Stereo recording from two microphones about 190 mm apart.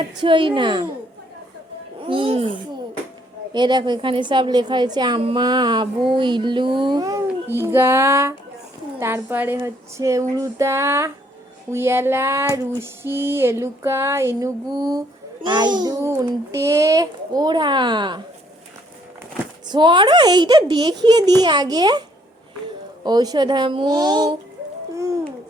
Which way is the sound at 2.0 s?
30° right (ahead or behind).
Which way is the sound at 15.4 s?
25° right (ahead or behind).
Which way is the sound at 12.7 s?
15° right (ahead or behind).